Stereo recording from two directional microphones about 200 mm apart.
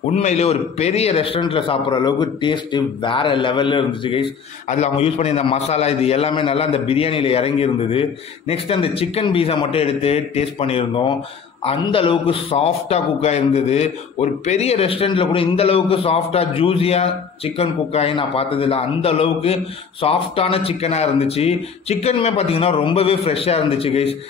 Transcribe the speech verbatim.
உண்மையிலே ஒரு பெரிய ரெஸ்டாரண்ட்டில் சாப்பிட்ற அளவுக்கு டேஸ்ட்டு வேறு லெவலில் இருந்துச்சு கைஸ். அதில் அவங்க யூஸ் பண்ணி இந்த மசாலா இது எல்லாமே நல்லா அந்த பிரியாணியில் இறங்கி இருந்தது. நெக்ஸ்ட் அந்த சிக்கன் பீஸை மட்டும் எடுத்து டேஸ்ட் பண்ணியிருந்தோம். அந்த அளவுக்கு சாஃப்டாக குக்காக இருந்தது. ஒரு பெரிய ரெஸ்டாரண்ட்டில் கூட இந்த அளவுக்கு சாஃப்டாக ஜூஸியாக சிக்கன் குக்காகி நான் பார்த்ததில்ல. அந்த அளவுக்கு சாஃப்டான சிக்கனாக இருந்துச்சு. சிக்கனுமே பார்த்தீங்கன்னா ரொம்பவே ஃப்ரெஷ்ஷாக இருந்துச்சு கைஸ்.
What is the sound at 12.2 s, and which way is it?
A man's voice, 30° left (ahead or behind).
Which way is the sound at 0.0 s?
35° left (ahead or behind).